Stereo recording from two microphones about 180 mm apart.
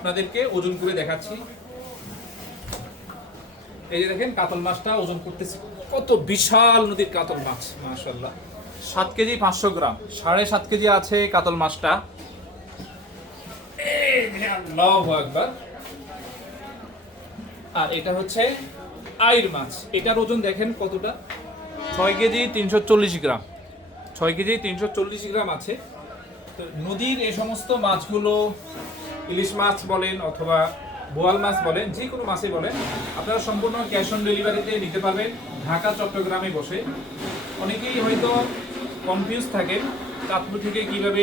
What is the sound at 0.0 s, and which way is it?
A man's voice, 75° left (ahead or behind).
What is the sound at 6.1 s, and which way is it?
A man's voice, 65° left (ahead or behind).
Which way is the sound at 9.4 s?
20° right (ahead or behind).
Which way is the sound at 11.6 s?
5° right (ahead or behind).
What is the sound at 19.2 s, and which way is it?
A man's voice, 35° left (ahead or behind).